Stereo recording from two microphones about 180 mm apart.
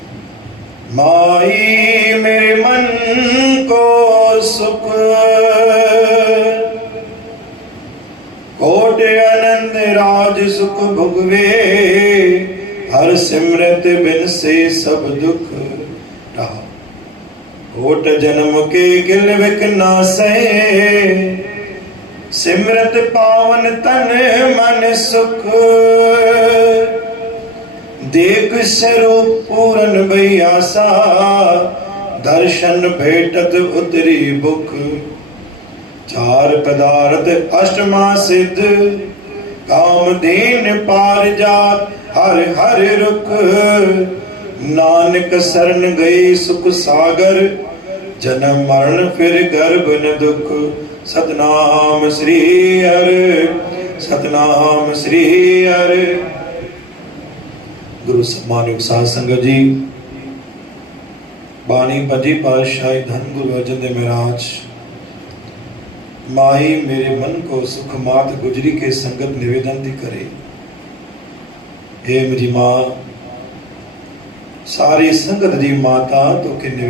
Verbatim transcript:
माई मेरे मन को सुख कोट आनंद राज सुख भुगवे हर सिमरत बिन से सब दुख रहा। कोट जन्म के गिल विक नासे सिमरत पावन तन मन सुख देख स्वरूप पूरन भैयासा दर्शन भेटत उतरी बुख। चार पदार्थ अष्टमा सिद्ध कामधेन पारिजात हर हर रुख। नानक शरण गए सुख सागर जन्म मरण फिर गर्भ न दुख। सतनाम श्री हरि सतनाम श्री हरि। गुरु सम्मानित साध संगत जी, बाणी पंजी पातशाही धन गुरु अर्जन देव महाराज माई मेरे मन को सुख मात गुजरी के संगत निवेदन थी करे। हे मेरी माँ, सारी संगत जी माता तो के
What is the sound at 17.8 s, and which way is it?
Speech, 60° right (ahead or behind).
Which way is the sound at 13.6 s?
60° right (ahead or behind).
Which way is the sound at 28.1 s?
60° right (ahead or behind).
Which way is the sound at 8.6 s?
60° right (ahead or behind).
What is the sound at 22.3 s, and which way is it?
A man's voice, 60° right (ahead or behind).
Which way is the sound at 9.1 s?
60° right (ahead or behind).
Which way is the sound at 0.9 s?
60° right (ahead or behind).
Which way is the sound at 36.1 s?
60° right (ahead or behind).